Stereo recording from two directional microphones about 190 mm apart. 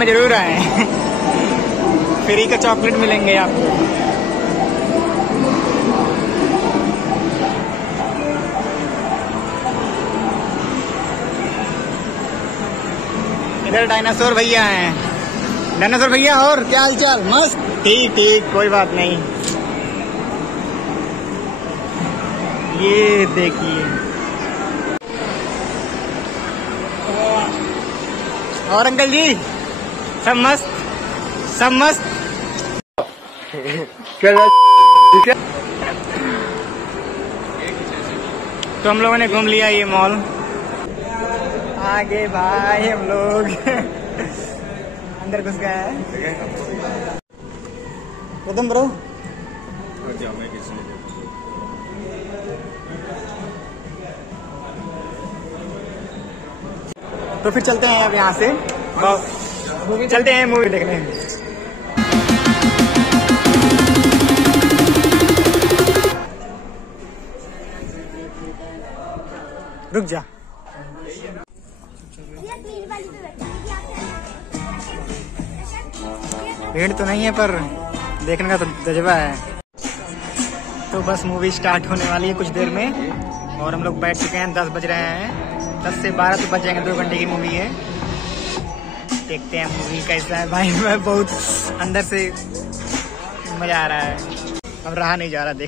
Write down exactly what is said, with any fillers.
जरूर आए, फ्री का चॉकलेट मिलेंगे आपको। इधर डायनासोर भैया हैं। डायनासोर भैया और क्या हाल चाल? मस्त, ठीक ठीक, कोई बात नहीं। ये देखिए, और अंकल जी सब मस्त, सब मस्त। तो हम लोगों ने घूम लिया ये मॉल। आगे भाई हम लोग अंदर घुस गए। प्रथम ब्रो तो फिर चलते हैं अब यहाँ से, चलते हैं मूवी देखने। रुक जा। भीड़ तो नहीं है पर देखने का तो जज्बा है। तो बस मूवी स्टार्ट होने वाली है कुछ देर में और हम लोग बैठ चुके हैं। दस बज रहे हैं, दस से बारह तो बज जाएंगे। दो घंटे की मूवी है, देखते हैं मूवी कैसा है। भाई मैं बहुत अंदर से मजा आ रहा है, अब रहा नहीं जा रहा देख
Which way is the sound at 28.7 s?
20° right (ahead or behind).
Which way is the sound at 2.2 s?
Centre (ahead or behind).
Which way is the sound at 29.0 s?
10° right (ahead or behind).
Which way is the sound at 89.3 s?
5° right (ahead or behind).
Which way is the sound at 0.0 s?
5° right (ahead or behind).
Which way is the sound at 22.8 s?
5° right (ahead or behind).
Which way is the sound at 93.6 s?
5° right (ahead or behind).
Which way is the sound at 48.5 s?
25° right (ahead or behind).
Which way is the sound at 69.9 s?
10° right (ahead or behind).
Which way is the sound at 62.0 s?
Centre (ahead or behind).